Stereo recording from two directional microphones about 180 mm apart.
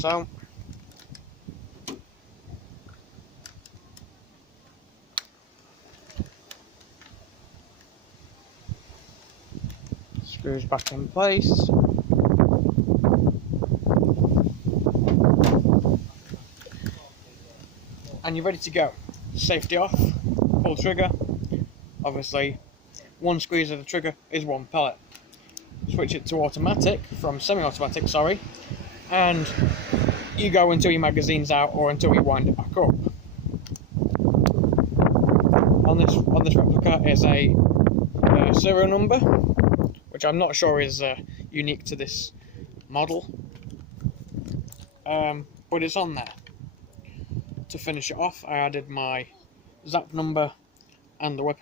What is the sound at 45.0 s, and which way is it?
Speech, 40° left (ahead or behind).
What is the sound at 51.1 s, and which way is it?
Speech, 45° left (ahead or behind).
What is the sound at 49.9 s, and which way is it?
Speech, 30° left (ahead or behind).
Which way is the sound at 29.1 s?
45° left (ahead or behind).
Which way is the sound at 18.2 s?
35° left (ahead or behind).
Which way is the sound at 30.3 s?
45° left (ahead or behind).